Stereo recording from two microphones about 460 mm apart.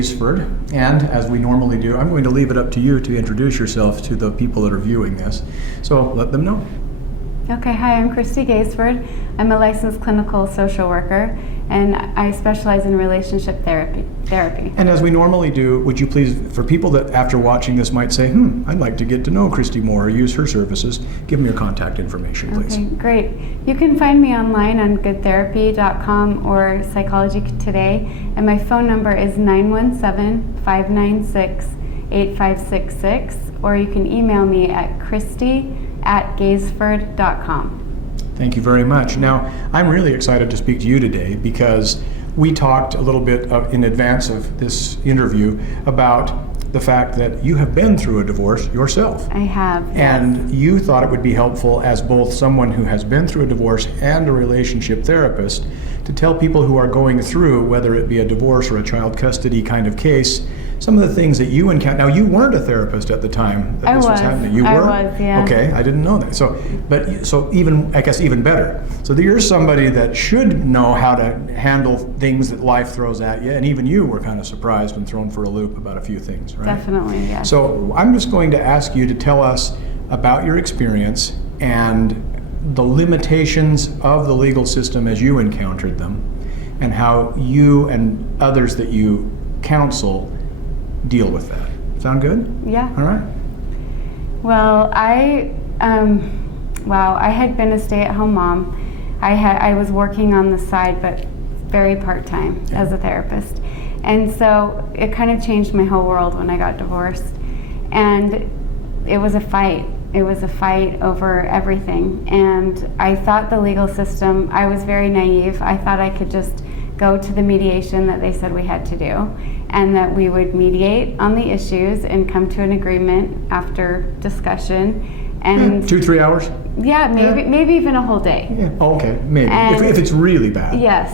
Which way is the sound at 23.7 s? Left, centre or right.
Left.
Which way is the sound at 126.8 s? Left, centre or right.
Left.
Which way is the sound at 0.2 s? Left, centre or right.
Right.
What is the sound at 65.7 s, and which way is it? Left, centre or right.
A man's voice, right.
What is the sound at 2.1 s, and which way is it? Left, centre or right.
A man's voice, right.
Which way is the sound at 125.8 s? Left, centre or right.
Right.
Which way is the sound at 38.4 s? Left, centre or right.
Right.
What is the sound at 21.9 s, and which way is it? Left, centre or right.
Speech, right.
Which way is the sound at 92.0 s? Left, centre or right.
Right.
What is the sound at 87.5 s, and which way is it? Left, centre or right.
Speech, right.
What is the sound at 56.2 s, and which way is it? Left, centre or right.
Speech, right.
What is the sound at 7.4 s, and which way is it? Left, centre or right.
A woman's voice, left.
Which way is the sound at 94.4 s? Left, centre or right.
Left.